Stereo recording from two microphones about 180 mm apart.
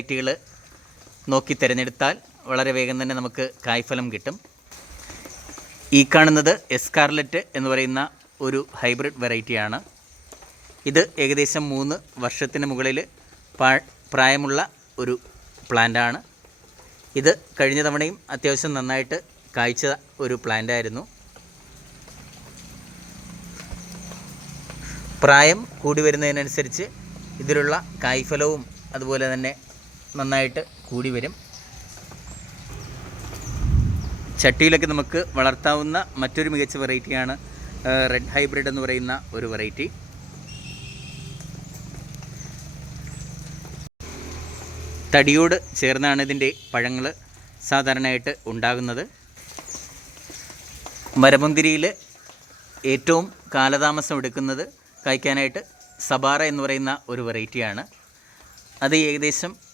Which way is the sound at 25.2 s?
5° right (ahead or behind).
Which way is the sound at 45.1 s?
5° right (ahead or behind).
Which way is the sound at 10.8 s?
10° right (ahead or behind).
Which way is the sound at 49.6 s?
35° left (ahead or behind).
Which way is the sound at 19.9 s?
5° right (ahead or behind).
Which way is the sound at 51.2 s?
5° right (ahead or behind).